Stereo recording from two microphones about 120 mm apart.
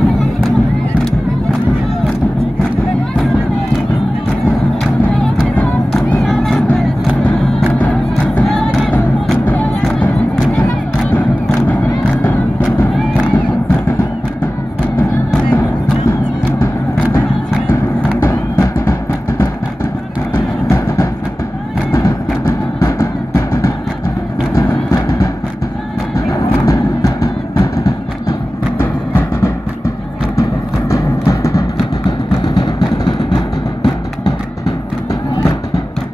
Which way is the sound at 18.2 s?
30° left (ahead or behind).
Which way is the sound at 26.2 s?
25° left (ahead or behind).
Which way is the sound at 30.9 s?
25° left (ahead or behind).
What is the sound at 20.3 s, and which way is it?
Music, 20° left (ahead or behind).